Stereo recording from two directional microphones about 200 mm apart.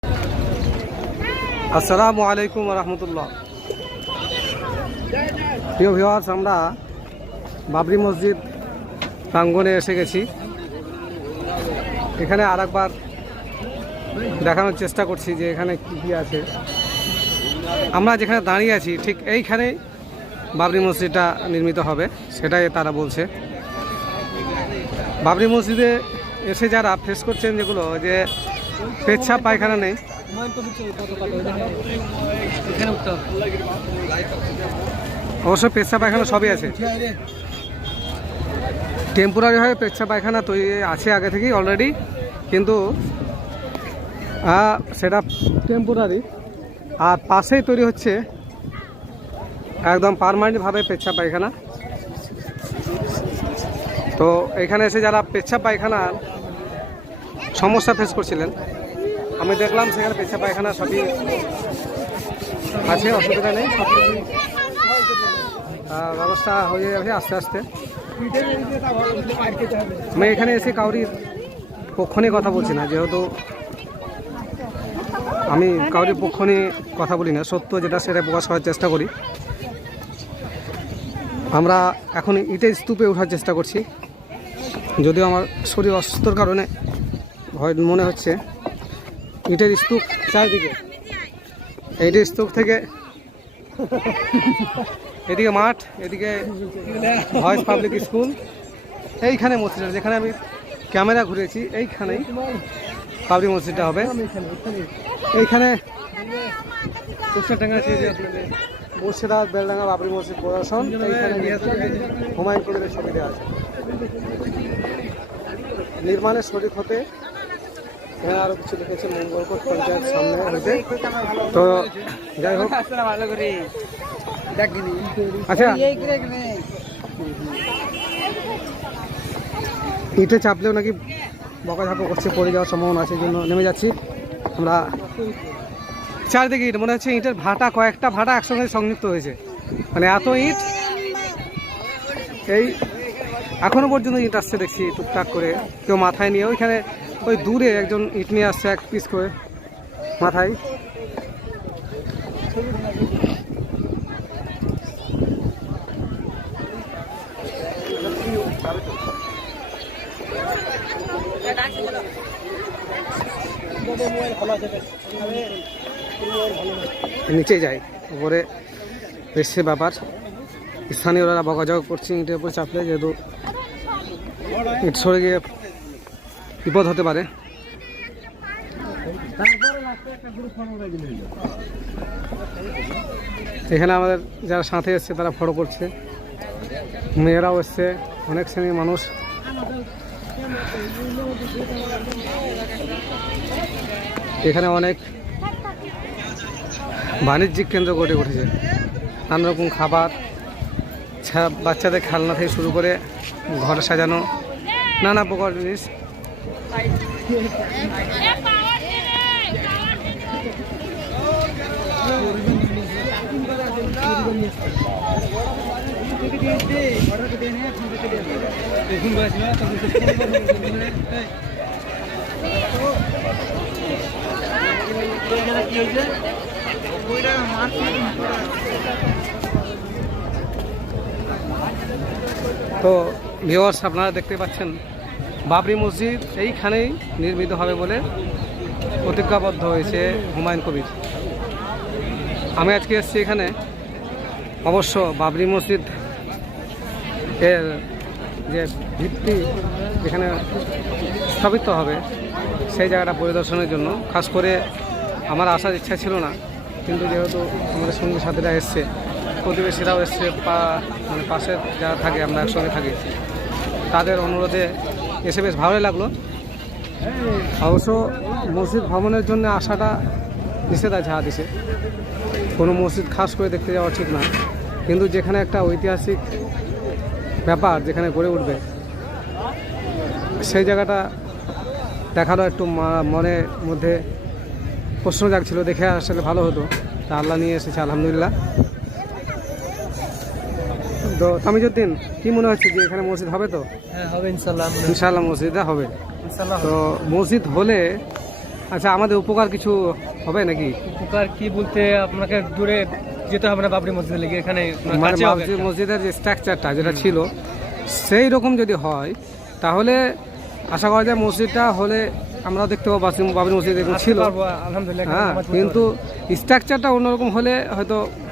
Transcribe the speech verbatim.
আসসালামু আলাইকুম ওয়া রাহমাতুল্লাহ। প্রিয় ভিউয়ার্স, আমরা বাবরি মসজিদ প্রাঙ্গণে এসে গেছি। এখানে আর একবার দেখানোর চেষ্টা করছি যে এখানে কী কী আছে। আমরা যেখানে দাঁড়িয়ে আছি ঠিক এইখানেই বাবরি মসজিদটা নির্মিত হবে, সেটাই তারা বলছে। বাবরি মসজিদে এসে যারা ফেস করছেন যেগুলো যে পেচ্ছাপ পায়খানা নেই, অবশ্য পেচ্ছাপ পায়খানা সবই আছে। টেম্পোরারি হয়ে পেচ্ছাপ পায়খানা তৈরি আছে আগে থেকেই অলরেডি, কিন্তু সেটা টেম্পোরারি। আর পাশেই তৈরি হচ্ছে একদম পার্মানেন্টভাবে পেচ্ছাপ পায়খানা। তো এখানে এসে যারা পেচ্ছাপ পায়খানার সমস্যা ফেস করছিলেন, আমি দেখলাম সেখানে পেচ্ছাপ পায়খানা সবই আছে, অসুবিধা নেই, সব ব্যবস্থা হয়ে যাবে আস্তে আস্তে। আমি এখানে এসে কাউরির পক্ষ নিয়ে কথা বলছি না, যেহেতু আমি কাউরির পক্ষ নিয়ে কথা বলি না, সত্য যেটা সেটা প্রকাশ করার চেষ্টা করি। আমরা এখন ইটের স্তূপে ওঠার চেষ্টা করছি, যদিও আমার শরীর অসুস্থতার কারণে ভয় মনে হচ্ছে। ইটের স্তূপ চারদিকে, ইটের স্তূপ থেকে এদিকে মাঠ, এদিকে ভয়েস পাবলিক স্কুল, এইখানে মসজিদ যেখানে আমি ক্যামেরা ঘুরেছি, এইখানেই বাবরি মসজিদটা হবে। এইখানে পোস্টারডাঙ্গা আছে যে আপনাদের মুর্শিদাবাদ বেলডাঙ্গা বাবরি মসজিদ প্রশাসন, হুমায়ুন কবিরের ছবি দেওয়া আছে। নির্মাণের শরীক হতে আরো কিছু লিখেছে মঙ্গলকোট পঞ্চায়েত সামনে হতে। তো যাই হোক, আচ্ছা ইটে চাপলেও নাকি বকাঝাপা করছে, পড়ে যাওয়ার সম্ভাবনা আছে, জন্য নেমে যাচ্ছি আমরা। চারদিকে ইট, মনে হচ্ছে ইটের ভাটা, কয়েকটা ভাটা একসঙ্গে সংযুক্ত হয়েছে, মানে এত ইট। এই এখনো পর্যন্ত ইট আসছে দেখছি টুকটাক করে, কেউ মাথায় নিয়ে। ওইখানে ওই দূরে একজন ইট নিয়ে আসছে এক পিস করে মাথায়। নিচে যায়, উপরে এসছে ব্যাপার। স্থানীয়রা বকাঝকা করছে ইটের উপর চাপলে, যেহেতু ইট সরে গিয়ে বিপদ হতে পারে। এখানে আমাদের যারা সাথে এসছে তারা ফটো করছে, মেয়েরাও এসছে, অনেক শ্রেণীর মানুষ। এখানে অনেক বাণিজ্যিক কেন্দ্র গড়ে উঠেছে, নানা রকম খাবার, বাচ্চাদের খেলনা থেকে শুরু করে ঘর সাজানো নানা প্রকার জিনিস। তো ভিউয়ার্স, আপনারা দেখতে পাচ্ছেন বাবরি মসজিদ এইখানেই নির্মিত হবে বলে প্রতিজ্ঞাবদ্ধ হয়েছে হুমায়ুন কবির। আমি আজকে এসেছি এখানে, অবশ্য বাবরি মসজিদ এর যে ভিত্তি যেখানে স্থাপিত হবে সেই জায়গাটা পরিদর্শনের জন্য। খাস করে আমার আসার ইচ্ছা ছিল না, কিন্তু যেহেতু আমাদের সঙ্গী সাথীরা এসছে, প্রতিবেশীরাও এসছে, পা মানে পাশে যারা থাকে আমরা একসঙ্গে থাকি, তাদের অনুরোধে এসে বেশ ভালোই লাগলো। অবশ্য মসজিদ ভ্রমণের জন্য আসাটা নিষেধাজ্ঞা দিছে, কোনো মসজিদ খাস করে দেখতে যাওয়া ঠিক না, কিন্তু যেখানে একটা ঐতিহাসিক ব্যাপার যেখানে গড়ে উঠবে সেই জায়গাটা দেখারও একটু মনের মধ্যে প্রশ্ন জাগছিল, দেখে আসলে ভালো হতো। তা আল্লাহ নিয়ে এসেছে, আলহামদুলিল্লাহ। তো তামিজউদ্দিন, কি মনে হচ্ছে যে এখানে মসজিদ হবে? তো হ্যাঁ হবে ইনশাআল্লাহ, ইনশাআল্লাহ মসজিদটা হবে ইনশাআল্লাহ। তো মসজিদ হলে আচ্ছা আমাদের উপকার কিছু হবে নাকি? উপকার কি বলতে, আপনাকে দূরে যেতে হবে না বাবরি মসজিদে লেগে, এখানে মসজিদের যে স্ট্রাকচারটা যেটা ছিল সেই রকম যদি হয় তাহলে আশা করা যায় মসজিদটা হলে আমরা দেখতে পাবো বাবরি মসজিদ এরকম ছিল, আলহামদুলিল্লাহ। হ্যাঁ, কিন্তু স্ট্রাকচারটা অন্যরকম হলে হয়তো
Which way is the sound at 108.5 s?
35° left (ahead or behind).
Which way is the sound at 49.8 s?
10° right (ahead or behind).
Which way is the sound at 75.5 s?
10° left (ahead or behind).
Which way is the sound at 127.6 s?
45° left (ahead or behind).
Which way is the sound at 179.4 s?
45° right (ahead or behind).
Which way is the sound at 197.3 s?
15° left (ahead or behind).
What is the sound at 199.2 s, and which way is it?
Speech, 20° left (ahead or behind).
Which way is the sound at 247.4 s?
Centre (ahead or behind).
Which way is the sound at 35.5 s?
10° left (ahead or behind).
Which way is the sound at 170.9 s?
20° left (ahead or behind).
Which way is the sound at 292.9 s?
10° right (ahead or behind).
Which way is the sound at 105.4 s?
30° left (ahead or behind).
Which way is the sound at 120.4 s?
10° left (ahead or behind).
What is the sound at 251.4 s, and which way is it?
A man's voice, 5° left (ahead or behind).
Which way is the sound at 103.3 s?
Centre (ahead or behind).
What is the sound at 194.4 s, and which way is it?
Speech, 25° left (ahead or behind).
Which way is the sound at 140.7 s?
55° left (ahead or behind).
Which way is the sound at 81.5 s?
20° left (ahead or behind).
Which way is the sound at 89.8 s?
50° left (ahead or behind).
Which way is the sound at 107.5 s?
50° left (ahead or behind).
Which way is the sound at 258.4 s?
5° right (ahead or behind).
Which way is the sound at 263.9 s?
Centre (ahead or behind).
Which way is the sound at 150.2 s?
15° left (ahead or behind).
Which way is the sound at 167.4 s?
20° left (ahead or behind).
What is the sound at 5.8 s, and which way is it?
Speech, 15° left (ahead or behind).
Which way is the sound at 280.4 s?
Centre (ahead or behind).